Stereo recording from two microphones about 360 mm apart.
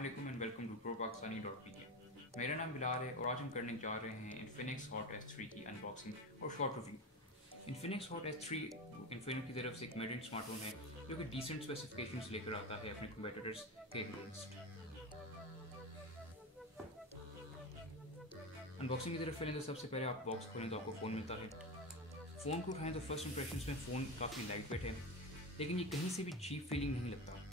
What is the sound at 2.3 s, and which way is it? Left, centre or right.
Speech, centre.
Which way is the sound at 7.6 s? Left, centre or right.
Centre.